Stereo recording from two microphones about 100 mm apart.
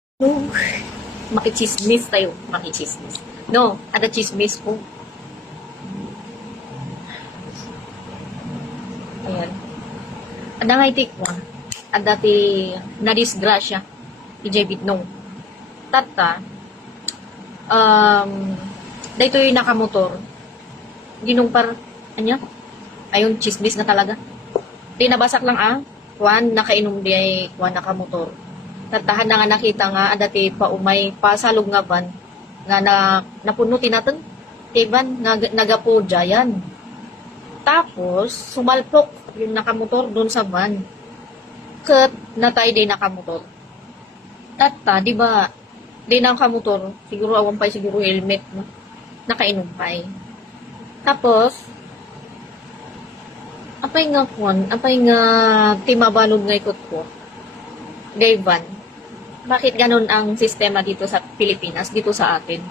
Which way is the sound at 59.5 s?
25° right (ahead or behind).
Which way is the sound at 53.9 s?
25° right (ahead or behind).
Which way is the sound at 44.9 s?
20° right (ahead or behind).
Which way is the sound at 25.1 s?
25° right (ahead or behind).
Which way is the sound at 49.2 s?
20° right (ahead or behind).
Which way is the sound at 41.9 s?
25° right (ahead or behind).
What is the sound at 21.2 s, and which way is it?
A woman's voice, 25° right (ahead or behind).